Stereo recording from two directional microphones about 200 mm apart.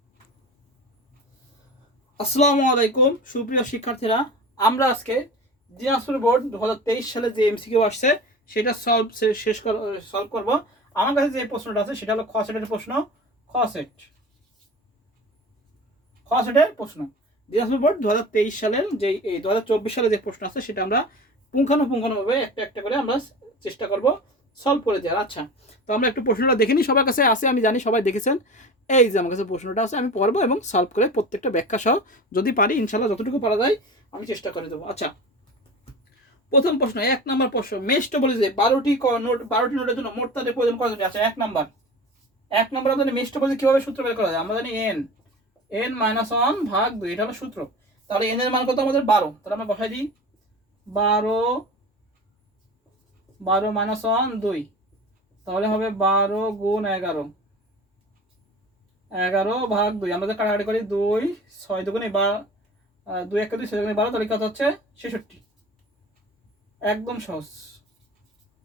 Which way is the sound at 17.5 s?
40° left (ahead or behind).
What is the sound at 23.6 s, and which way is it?
Speech, 25° left (ahead or behind).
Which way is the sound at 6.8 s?
20° left (ahead or behind).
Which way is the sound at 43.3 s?
15° left (ahead or behind).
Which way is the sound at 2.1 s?
35° left (ahead or behind).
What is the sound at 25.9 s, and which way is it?
Speech, 40° left (ahead or behind).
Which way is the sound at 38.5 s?
20° left (ahead or behind).